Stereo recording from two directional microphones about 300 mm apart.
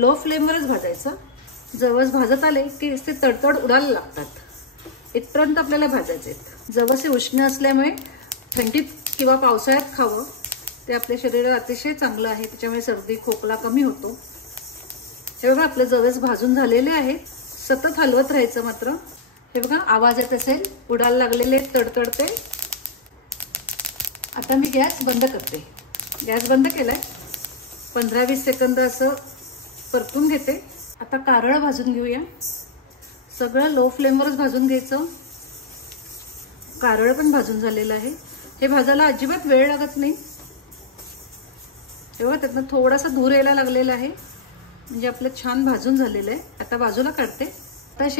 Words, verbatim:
Low फ्लेमवरच भाजायचं. जवस भाजत आले की ते तडतड उडायला लागतात इथपर्यंत आपल्याला भाजायचे. जवस हे उष्ण असल्यामुळे थंडीत किंवा पावसाळ्यात खावं ते आपल्या शरीराला अतिशय चांगलं आहे. त्याच्यामुळे सर्दी खोकला कमी होतो. हे बघा आपले जवस भाजून झालेले आहेत. सतत हलवत राहायचं मात्र. हे बघा आवाज येत असेल उडायला लागलेले तडतडते. आता मी गॅस बंद करते. गॅस बंद केलाय. पंधरा वीस सेकंद असं परतून घेते. आता कारळ भाजून घेऊया. सगळं लो फ्लेमवरच भाजून घ्यायचं. कारळ पण भाजून झालेलं आहे. हे भाजायला अजिबात वेळ लागत नाही. हे बघा त्यातनं थोडासा धूर यायला लागलेला आहे म्हणजे आपलं छान भाजून झालेलं आहे. आता बाजूला काढते.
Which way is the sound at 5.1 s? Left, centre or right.
Left.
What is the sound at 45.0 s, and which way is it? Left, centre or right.
A woman's voice, left.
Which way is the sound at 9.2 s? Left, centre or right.
Left.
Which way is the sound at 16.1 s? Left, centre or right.
Left.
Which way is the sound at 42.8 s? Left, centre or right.
Left.